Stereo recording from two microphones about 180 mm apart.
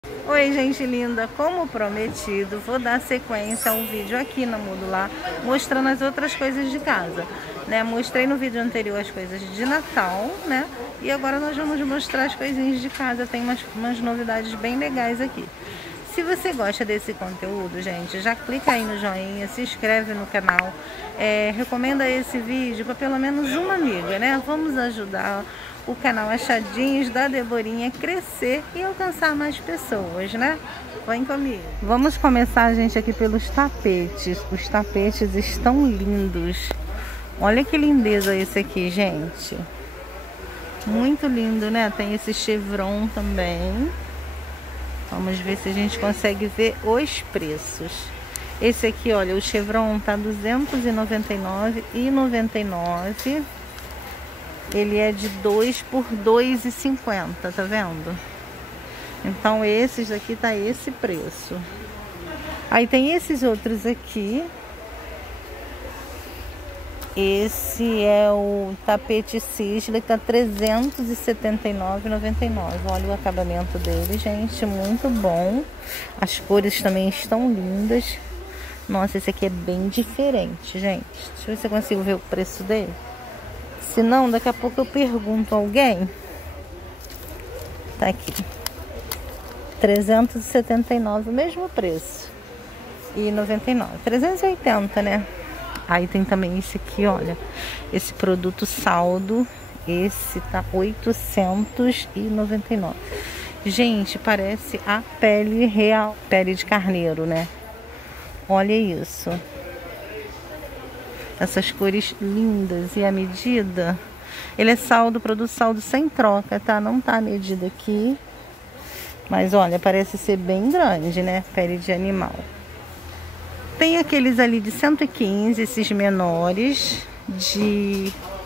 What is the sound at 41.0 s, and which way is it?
Speech, 10° right (ahead or behind).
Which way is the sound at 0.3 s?
Centre (ahead or behind).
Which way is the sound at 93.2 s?
15° right (ahead or behind).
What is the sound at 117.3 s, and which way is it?
Speech, 25° right (ahead or behind).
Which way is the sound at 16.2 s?
Centre (ahead or behind).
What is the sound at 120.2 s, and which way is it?
A woman's voice, 20° right (ahead or behind).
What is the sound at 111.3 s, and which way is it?
A woman's voice, 10° right (ahead or behind).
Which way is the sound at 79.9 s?
40° right (ahead or behind).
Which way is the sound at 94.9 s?
5° right (ahead or behind).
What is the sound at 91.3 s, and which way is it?
A woman's voice, 20° right (ahead or behind).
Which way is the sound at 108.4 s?
10° right (ahead or behind).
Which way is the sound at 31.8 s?
15° right (ahead or behind).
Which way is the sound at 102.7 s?
10° right (ahead or behind).